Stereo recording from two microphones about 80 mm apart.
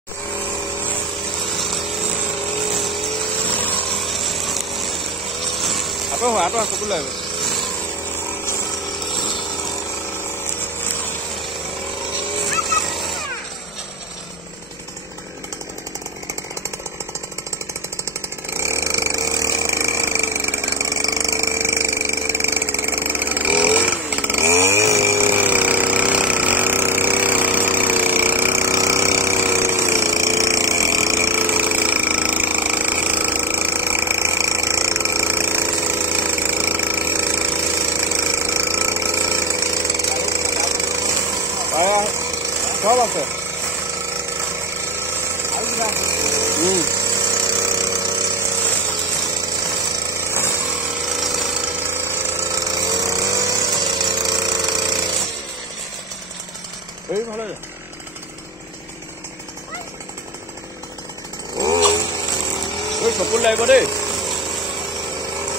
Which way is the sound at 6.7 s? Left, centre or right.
Centre.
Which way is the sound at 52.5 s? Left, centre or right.
Right.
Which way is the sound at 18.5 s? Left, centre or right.
Right.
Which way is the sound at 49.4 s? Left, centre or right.
Right.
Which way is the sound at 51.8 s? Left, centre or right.
Right.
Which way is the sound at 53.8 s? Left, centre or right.
Right.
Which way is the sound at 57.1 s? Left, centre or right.
Right.